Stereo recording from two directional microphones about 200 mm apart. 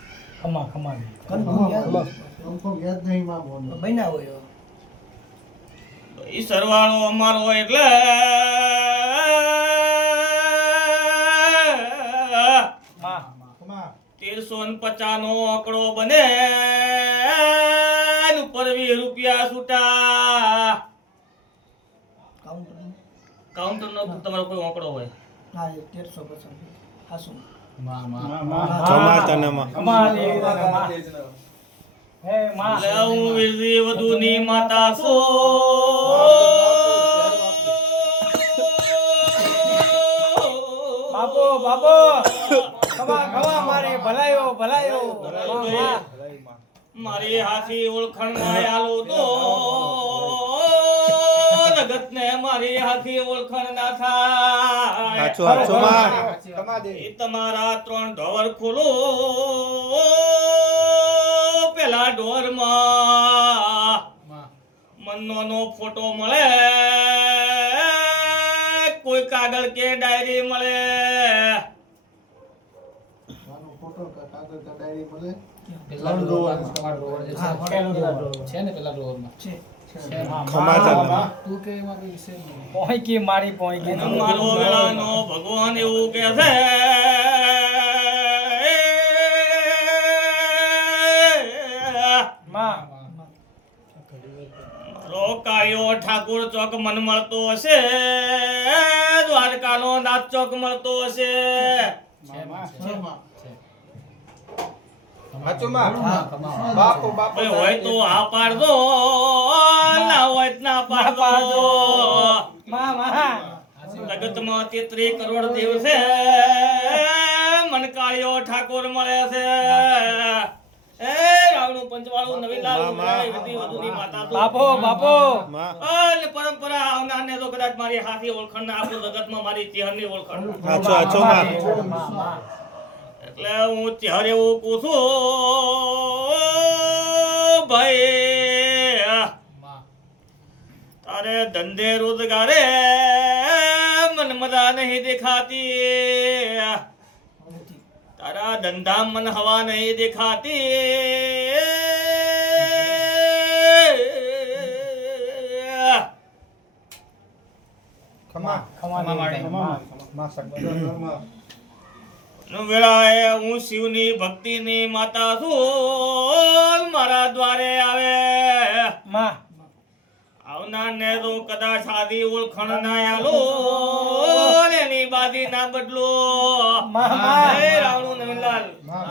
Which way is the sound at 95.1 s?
10° right (ahead or behind).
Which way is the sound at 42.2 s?
25° right (ahead or behind).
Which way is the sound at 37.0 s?
10° right (ahead or behind).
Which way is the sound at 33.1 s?
5° right (ahead or behind).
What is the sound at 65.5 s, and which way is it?
A man's voice, 10° right (ahead or behind).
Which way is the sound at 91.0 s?
15° right (ahead or behind).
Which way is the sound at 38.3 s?
30° right (ahead or behind).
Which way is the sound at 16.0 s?
10° right (ahead or behind).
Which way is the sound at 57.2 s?
15° right (ahead or behind).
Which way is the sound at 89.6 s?
10° right (ahead or behind).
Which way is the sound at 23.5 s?
5° right (ahead or behind).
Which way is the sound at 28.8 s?
30° right (ahead or behind).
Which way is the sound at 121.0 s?
10° right (ahead or behind).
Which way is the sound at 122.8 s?
30° right (ahead or behind).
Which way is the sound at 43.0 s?
15° right (ahead or behind).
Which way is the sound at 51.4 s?
10° right (ahead or behind).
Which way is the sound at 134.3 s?
10° right (ahead or behind).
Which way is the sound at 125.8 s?
10° right (ahead or behind).